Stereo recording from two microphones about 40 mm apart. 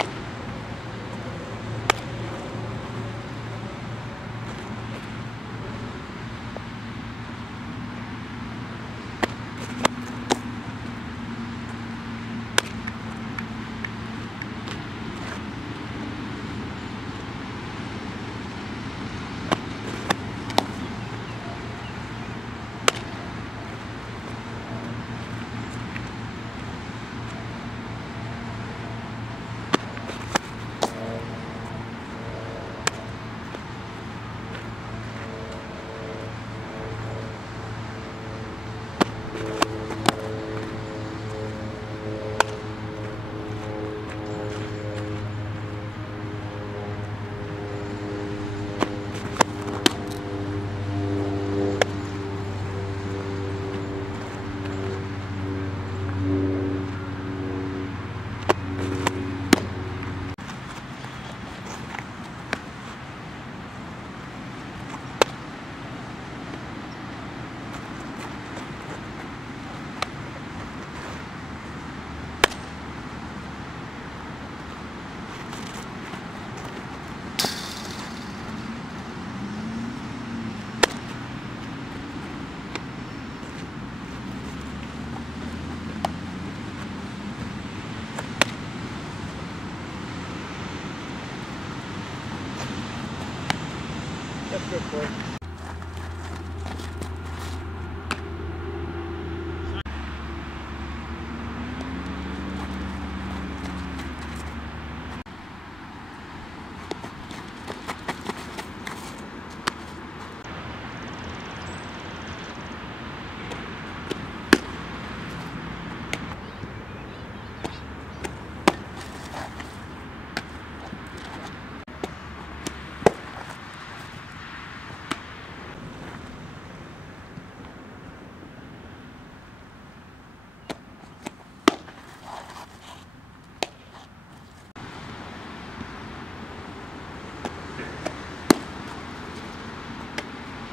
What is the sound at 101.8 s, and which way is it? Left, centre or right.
Vehicle, right.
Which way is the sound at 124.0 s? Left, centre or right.
Left.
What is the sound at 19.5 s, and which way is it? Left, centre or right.
Vehicle, right.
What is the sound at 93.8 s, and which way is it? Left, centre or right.
Vehicle, centre.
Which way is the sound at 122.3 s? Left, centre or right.
Left.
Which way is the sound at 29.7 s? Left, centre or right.
Right.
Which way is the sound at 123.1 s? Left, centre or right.
Centre.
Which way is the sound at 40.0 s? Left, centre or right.
Centre.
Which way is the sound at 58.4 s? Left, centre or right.
Right.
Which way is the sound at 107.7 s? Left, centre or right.
Centre.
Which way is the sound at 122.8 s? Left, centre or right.
Left.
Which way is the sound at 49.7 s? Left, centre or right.
Centre.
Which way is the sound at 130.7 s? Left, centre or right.
Centre.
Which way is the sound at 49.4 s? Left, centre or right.
Right.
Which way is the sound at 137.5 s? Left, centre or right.
Centre.